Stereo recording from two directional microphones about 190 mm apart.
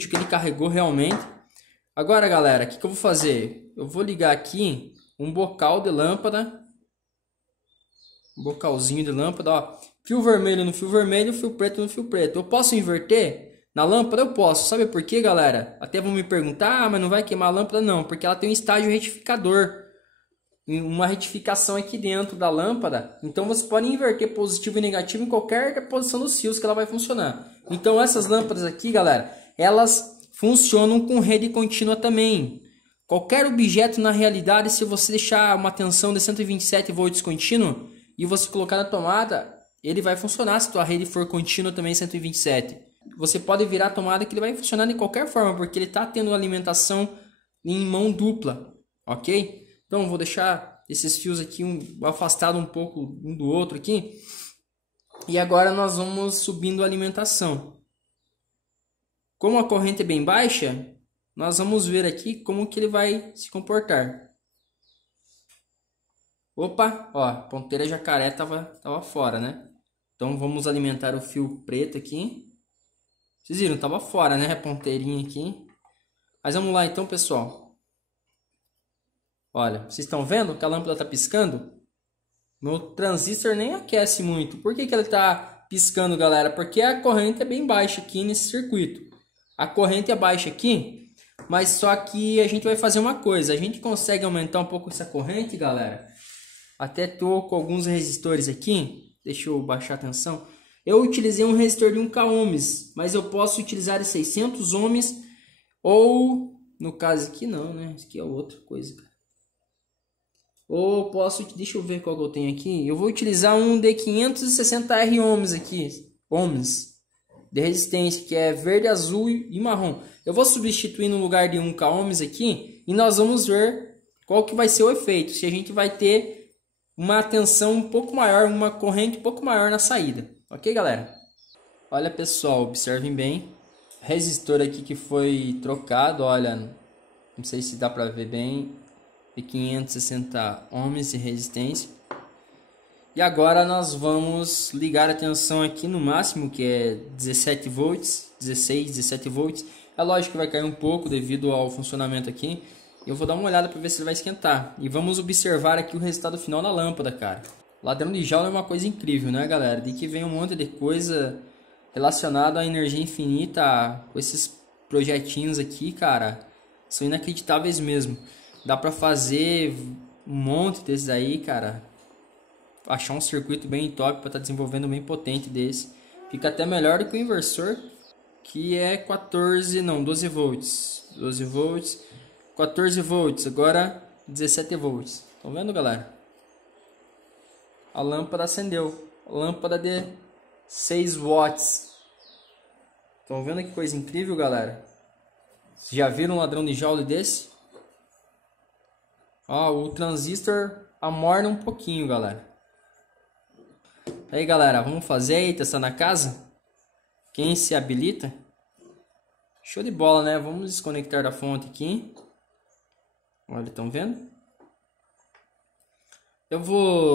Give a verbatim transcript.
que ele carregou realmente. Agora, galera, o que, que eu vou fazer? Eu vou ligar aqui um bocal de lâmpada. Um bocalzinho de lâmpada, ó. Fio vermelho no fio vermelho, fio preto no fio preto. Eu posso inverter na lâmpada? Eu posso. Sabe por quê, galera? Até vão me perguntar, ah, mas não vai queimar a lâmpada? Não, porque ela tem um estágio retificador. Uma retificação aqui dentro da lâmpada. Então você pode inverter positivo e negativo em qualquer posição dos fios que ela vai funcionar. Então essas lâmpadas aqui, galera, elas funcionam com rede contínua também. Qualquer objeto na realidade, se você deixar uma tensão de cento e vinte e sete volts contínuo e você colocar na tomada, ele vai funcionar se a tua rede for contínua também cento e vinte e sete. Você pode virar a tomada que ele vai funcionar de qualquer forma, porque ele está tendo alimentação em mão dupla, ok? Então vou deixar esses fios aqui um, afastado um pouco um do outro aqui. E agora nós vamos subindo a alimentação. Como a corrente é bem baixa, nós vamos ver aqui como que ele vai se comportar. Opa, ó, a ponteira jacaré tava, tava fora, né? Então vamos alimentar o fio preto aqui. Vocês viram, tava fora, né? A ponteirinha aqui. Mas vamos lá então, pessoal. Olha, vocês estão vendo que a lâmpada tá piscando? Meu transistor nem aquece muito. Por que que ele tá piscando, galera? Porque a corrente é bem baixa aqui nesse circuito. A corrente é baixa aqui, mas só que a gente vai fazer uma coisa. A gente consegue aumentar um pouco essa corrente, galera. Até tô com alguns resistores aqui. Deixa eu baixar a tensão. Eu utilizei um resistor de um K ohms, mas eu posso utilizar de seiscentos ohms ou, no caso aqui não, né? Isso aqui é outra coisa, cara. Ou posso, deixa eu ver qual que eu tenho aqui. Eu vou utilizar um de quinhentos e sessenta R ohms aqui, ohms de resistência, que é verde, azul e marrom. Eu vou substituir no lugar de um K ohms aqui e nós vamos ver qual que vai ser o efeito. Se a gente vai ter uma tensão um pouco maior, uma corrente um pouco maior na saída. Ok, galera? Olha, pessoal, observem bem. Resistor aqui que foi trocado, olha, não sei se dá para ver bem, de quinhentos e sessenta ohms de resistência. E agora nós vamos ligar a tensão aqui no máximo, que é dezessete volts, dezesseis, dezessete volts. É lógico que vai cair um pouco devido ao funcionamento aqui. Eu vou dar uma olhada para ver se ele vai esquentar. E vamos observar aqui o resultado final da lâmpada, cara. Ladrão de jaula é uma coisa incrível, né, galera? De que vem um monte de coisa relacionada à energia infinita, com esses projetinhos aqui, cara. São inacreditáveis mesmo. Dá pra fazer um monte desses aí, cara. Achar um circuito bem top pra estar tá desenvolvendo bem potente desse. Fica até melhor do que o inversor, que é quatorze, não, doze volts. doze volts, quatorze volts, agora dezessete volts. Estão vendo, galera? A lâmpada acendeu. A lâmpada de seis watts. Estão vendo que coisa incrível, galera? Vocês já viram um ladrão de jaula desse? Ó, o transistor amorna um pouquinho, galera. Aí, galera, vamos fazer aí, testar na casa? Quem se habilita? Show de bola, né? Vamos desconectar da fonte aqui. Olha, estão vendo? Eu vou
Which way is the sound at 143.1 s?
40° left (ahead or behind).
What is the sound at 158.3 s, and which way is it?
Speech, 40° left (ahead or behind).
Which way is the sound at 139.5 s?
40° left (ahead or behind).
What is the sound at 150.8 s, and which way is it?
Speech, 40° left (ahead or behind).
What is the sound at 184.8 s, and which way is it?
Speech, 15° left (ahead or behind).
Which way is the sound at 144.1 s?
45° left (ahead or behind).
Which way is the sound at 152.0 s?
40° left (ahead or behind).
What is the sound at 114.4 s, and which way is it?
A woman's voice, 20° left (ahead or behind).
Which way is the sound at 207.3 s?
40° left (ahead or behind).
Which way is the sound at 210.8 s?
40° left (ahead or behind).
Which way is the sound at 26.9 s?
30° left (ahead or behind).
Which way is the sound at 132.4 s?
50° left (ahead or behind).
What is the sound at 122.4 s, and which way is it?
Speech, 25° left (ahead or behind).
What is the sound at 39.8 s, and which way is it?
Speech, 40° left (ahead or behind).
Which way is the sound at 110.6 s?
40° left (ahead or behind).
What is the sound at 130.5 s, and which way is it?
Speech, 15° left (ahead or behind).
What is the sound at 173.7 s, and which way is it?
Speech, 45° left (ahead or behind).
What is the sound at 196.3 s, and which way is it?
Speech, 35° left (ahead or behind).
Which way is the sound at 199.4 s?
35° left (ahead or behind).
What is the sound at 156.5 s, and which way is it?
Speech, 40° left (ahead or behind).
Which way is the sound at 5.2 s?
30° left (ahead or behind).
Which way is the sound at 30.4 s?
45° left (ahead or behind).